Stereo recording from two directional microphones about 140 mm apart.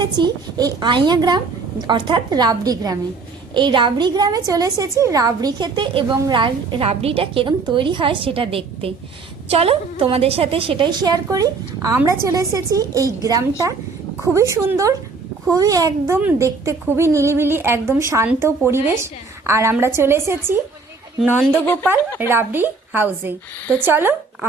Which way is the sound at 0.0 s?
30° right (ahead or behind).